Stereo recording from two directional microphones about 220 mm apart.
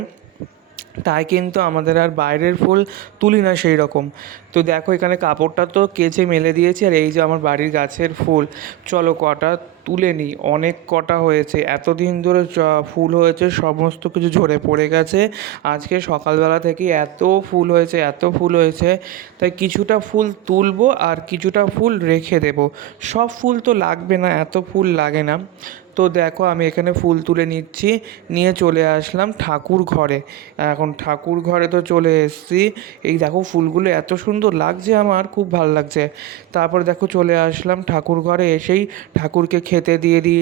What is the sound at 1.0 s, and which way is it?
A man's voice, 45° right (ahead or behind).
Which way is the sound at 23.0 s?
30° right (ahead or behind).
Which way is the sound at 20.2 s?
35° right (ahead or behind).